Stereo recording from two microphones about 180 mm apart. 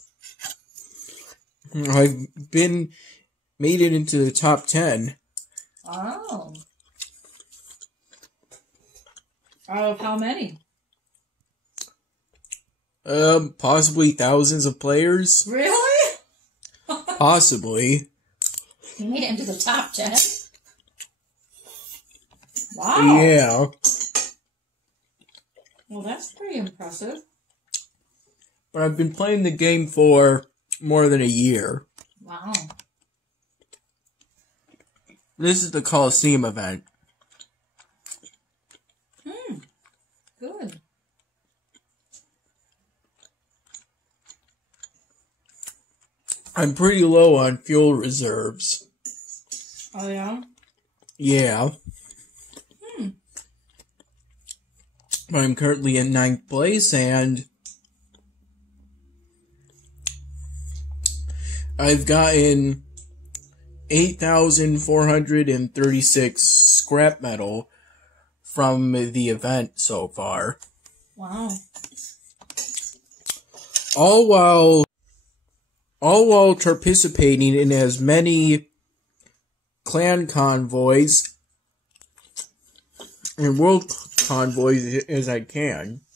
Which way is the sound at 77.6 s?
20° left (ahead or behind).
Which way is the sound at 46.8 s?
40° left (ahead or behind).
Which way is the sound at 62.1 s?
45° left (ahead or behind).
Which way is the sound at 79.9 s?
20° left (ahead or behind).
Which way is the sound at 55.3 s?
45° left (ahead or behind).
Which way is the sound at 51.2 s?
25° left (ahead or behind).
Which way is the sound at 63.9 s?
45° left (ahead or behind).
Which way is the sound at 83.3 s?
20° left (ahead or behind).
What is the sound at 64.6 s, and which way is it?
Speech, 45° left (ahead or behind).